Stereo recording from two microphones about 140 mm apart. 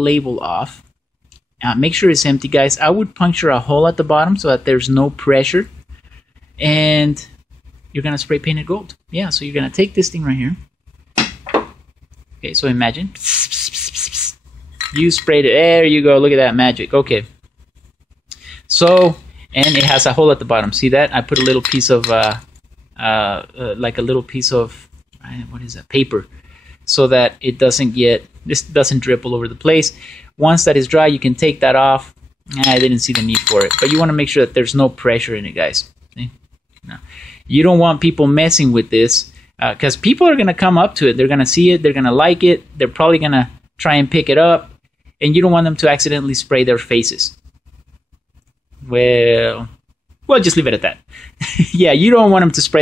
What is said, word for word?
label off. Uh, make sure it's empty, guys. I would puncture a hole at the bottom so that there's no pressure. And you're going to spray paint it gold. Yeah, so you're going to take this thing right here. Okay, so imagine. You sprayed it. There you go. Look at that magic. Okay. So, and it has a hole at the bottom. See that? I put a little piece of, uh, uh, uh, like a little piece of, what is that? Paper. So that it doesn't get, this doesn't drip all over the place. Once that is dry, you can take that off. I didn't see the need for it. But you want to make sure that there's no pressure in it, guys. See? No. You don't want people messing with this. Because uh, people are going to come up to it. They're going to see it. They're going to like it. They're probably going to try and pick it up. And you don't want them to accidentally spray their faces. Well, well, just leave it at that. Yeah, you don't want them to spray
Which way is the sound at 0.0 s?
5° left (ahead or behind).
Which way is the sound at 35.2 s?
5° left (ahead or behind).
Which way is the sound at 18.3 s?
5° right (ahead or behind).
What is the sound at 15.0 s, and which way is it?
Speech, centre (ahead or behind).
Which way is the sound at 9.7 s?
20° right (ahead or behind).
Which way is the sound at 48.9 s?
5° left (ahead or behind).